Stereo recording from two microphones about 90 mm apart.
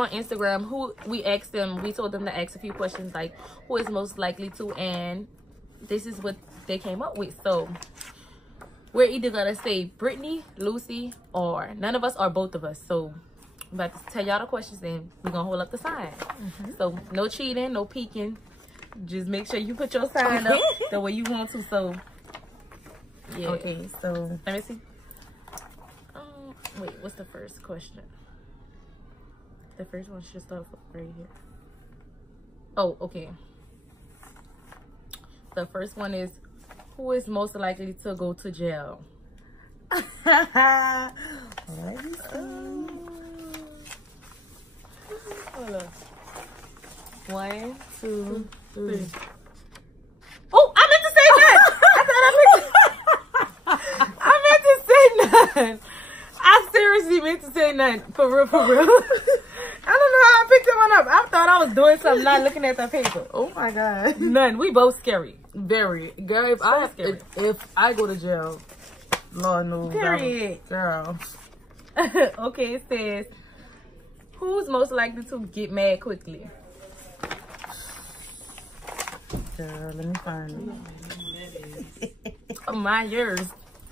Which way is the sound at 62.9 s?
15° right (ahead or behind).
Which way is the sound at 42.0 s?
40° left (ahead or behind).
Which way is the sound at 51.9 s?
15° right (ahead or behind).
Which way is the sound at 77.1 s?
10° right (ahead or behind).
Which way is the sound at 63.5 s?
45° left (ahead or behind).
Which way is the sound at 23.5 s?
50° left (ahead or behind).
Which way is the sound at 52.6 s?
90° left.